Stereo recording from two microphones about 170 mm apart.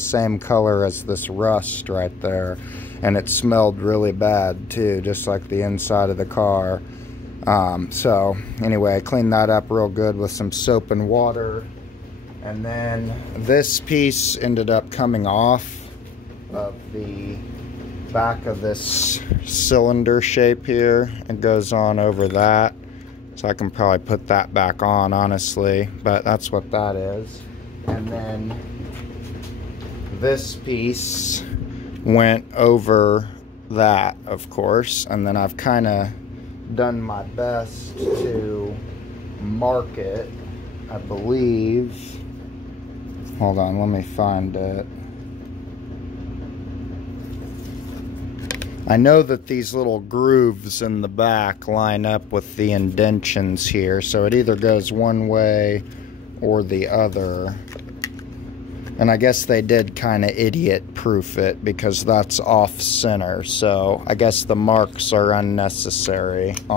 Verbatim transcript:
Same color as this rust right there, and it smelled really bad too, just like the inside of the car. Um, so anyway, I cleaned that up real good with some soap and water, and then this piece ended up coming off of the back of this cylinder shape here. It goes on over that, so I can probably put that back on, honestly, but that's what that is. And then this piece went over that, of course, and then I've kind of done my best to mark it, I believe. Hold on, let me find it. I know that these little grooves in the back line up with the indentions here, so it either goes one way or the other. And I guess they did kind of idiot-proof it because that's off-center, so I guess the marks are unnecessary.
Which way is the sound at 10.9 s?
50° left (ahead or behind).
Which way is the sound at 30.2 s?
25° left (ahead or behind).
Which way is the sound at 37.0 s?
15° left (ahead or behind).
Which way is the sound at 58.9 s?
55° left (ahead or behind).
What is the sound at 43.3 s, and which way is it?
Speech, 45° left (ahead or behind).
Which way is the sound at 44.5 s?
45° left (ahead or behind).